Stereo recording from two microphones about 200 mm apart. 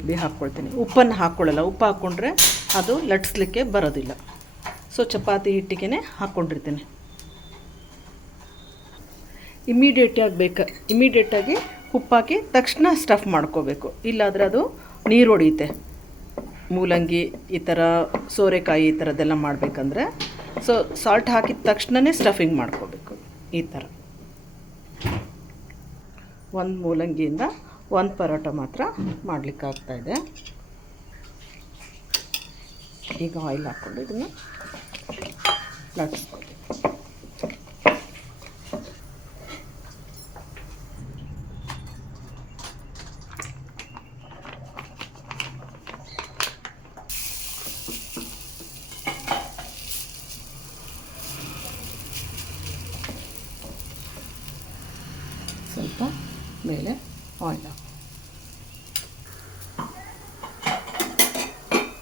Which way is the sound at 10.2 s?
35° left (ahead or behind).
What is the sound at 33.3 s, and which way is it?
Speech, 5° right (ahead or behind).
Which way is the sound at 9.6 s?
15° left (ahead or behind).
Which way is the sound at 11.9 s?
Centre (ahead or behind).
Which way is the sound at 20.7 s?
5° left (ahead or behind).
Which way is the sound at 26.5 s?
10° left (ahead or behind).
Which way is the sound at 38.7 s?
Centre (ahead or behind).